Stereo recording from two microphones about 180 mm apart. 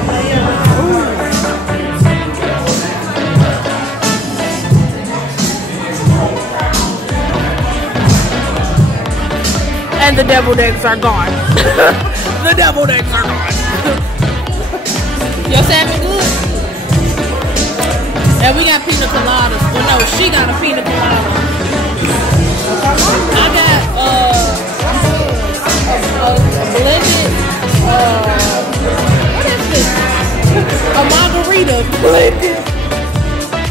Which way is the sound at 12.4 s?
20° right (ahead or behind).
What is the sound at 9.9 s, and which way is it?
Speech, 10° right (ahead or behind).